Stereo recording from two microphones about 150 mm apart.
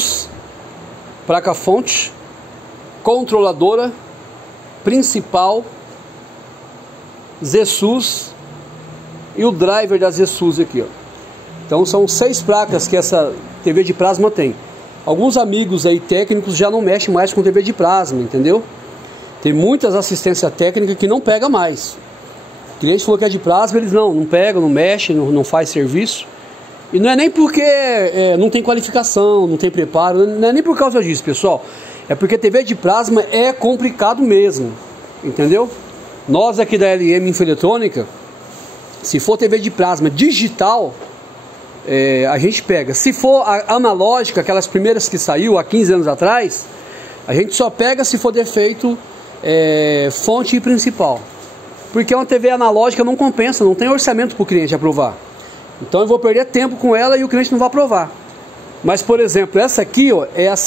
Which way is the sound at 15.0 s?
35° right (ahead or behind).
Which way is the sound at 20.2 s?
20° right (ahead or behind).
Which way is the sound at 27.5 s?
15° right (ahead or behind).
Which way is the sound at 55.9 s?
30° right (ahead or behind).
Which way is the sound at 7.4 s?
5° right (ahead or behind).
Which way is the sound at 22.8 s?
25° right (ahead or behind).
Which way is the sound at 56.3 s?
20° right (ahead or behind).